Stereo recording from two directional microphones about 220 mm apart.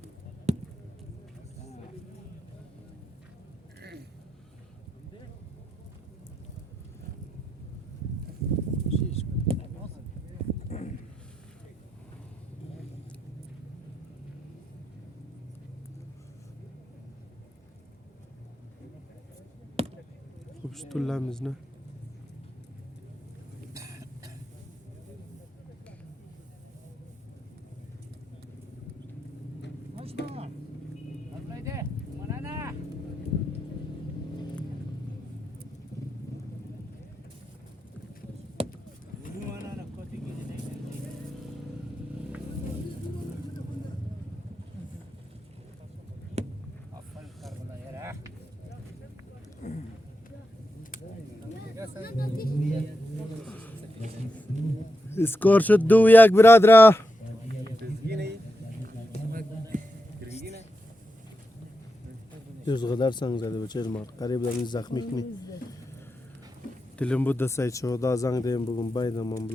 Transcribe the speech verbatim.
Kuş tullamiz ne? اسکور شد دو یک برادرها. یوز غدار سنگ زده بچه ما قریب دارم زخمی کنی دلم بود دستای چهارده زنگ دیم بگم بایدم.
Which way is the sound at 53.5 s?
5° left (ahead or behind).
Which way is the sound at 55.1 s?
10° left (ahead or behind).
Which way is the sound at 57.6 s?
50° right (ahead or behind).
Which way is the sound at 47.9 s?
15° right (ahead or behind).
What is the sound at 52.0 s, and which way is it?
Speech, 40° left (ahead or behind).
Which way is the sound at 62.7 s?
20° left (ahead or behind).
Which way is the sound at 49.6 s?
35° left (ahead or behind).